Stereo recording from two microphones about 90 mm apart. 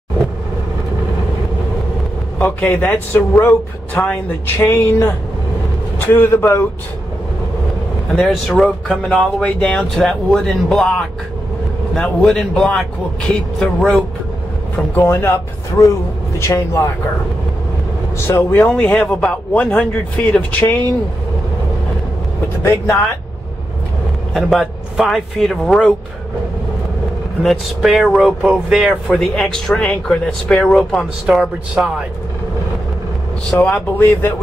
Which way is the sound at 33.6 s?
20° left (ahead or behind).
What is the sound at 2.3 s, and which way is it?
A man's voice, 20° left (ahead or behind).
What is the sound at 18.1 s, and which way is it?
A man's voice, 25° left (ahead or behind).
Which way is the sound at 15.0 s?
30° left (ahead or behind).